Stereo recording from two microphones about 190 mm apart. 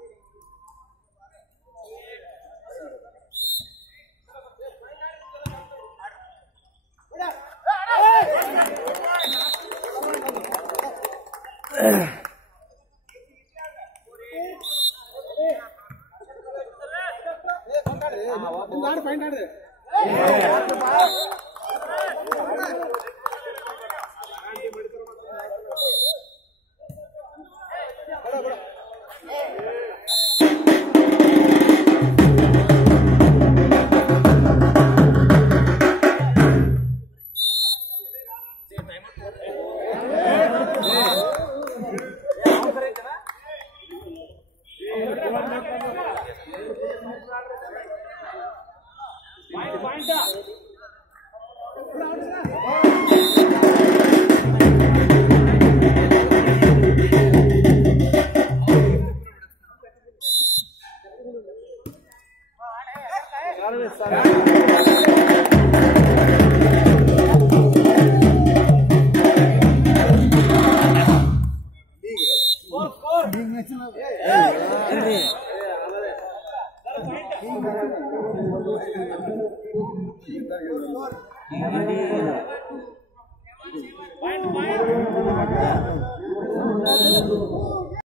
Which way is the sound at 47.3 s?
50° left (ahead or behind).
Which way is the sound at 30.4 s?
35° left (ahead or behind).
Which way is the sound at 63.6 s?
40° left (ahead or behind).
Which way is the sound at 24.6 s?
10° left (ahead or behind).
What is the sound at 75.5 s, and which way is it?
Clink, 55° left (ahead or behind).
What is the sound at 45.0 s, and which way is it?
Chatter, 50° left (ahead or behind).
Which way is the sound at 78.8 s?
55° left (ahead or behind).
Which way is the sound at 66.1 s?
45° left (ahead or behind).